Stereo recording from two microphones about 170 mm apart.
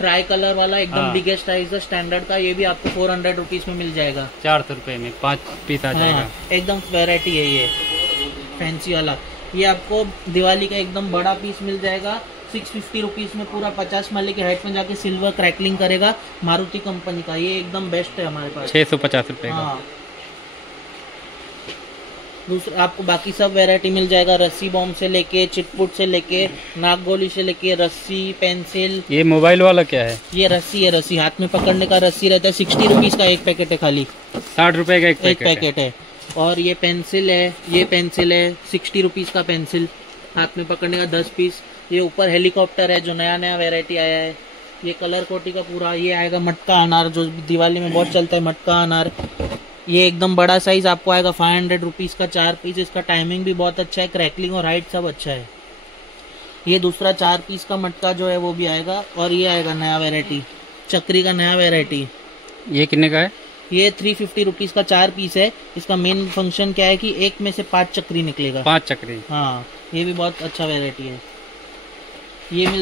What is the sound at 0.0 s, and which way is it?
Speech, 55° left (ahead or behind).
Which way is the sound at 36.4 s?
50° left (ahead or behind).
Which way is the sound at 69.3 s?
45° left (ahead or behind).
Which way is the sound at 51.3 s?
35° left (ahead or behind).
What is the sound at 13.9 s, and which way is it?
Speech, 30° left (ahead or behind).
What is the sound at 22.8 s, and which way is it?
Speech, 60° left (ahead or behind).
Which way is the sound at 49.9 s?
10° left (ahead or behind).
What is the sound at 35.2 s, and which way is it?
Speech, 35° left (ahead or behind).